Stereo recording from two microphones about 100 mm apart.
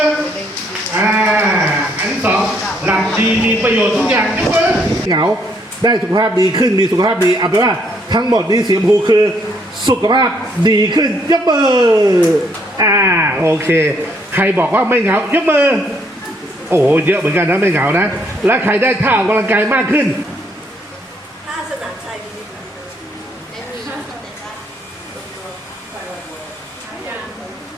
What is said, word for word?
อ่าอันที่สองหลับดีมีประโยชน์ทุกอย่างยกมือเหงาได้สุขภาพดีขึ้นมีสุขภาพดีเอาเป็นว่าทั้งหมดนี้สีชมพูคือสุขภาพดีขึ้นยกมืออ่าโอเคใครบอกว่าไม่เหงายกมือโอ้โหเยอะเหมือนกันนะไม่เหงานะและใครได้ท่าออกกำลังกายมากขึ้นท่าสนามชัยดี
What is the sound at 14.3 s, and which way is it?
Speech, 20° right (ahead or behind).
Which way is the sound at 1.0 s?
15° right (ahead or behind).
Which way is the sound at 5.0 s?
40° right (ahead or behind).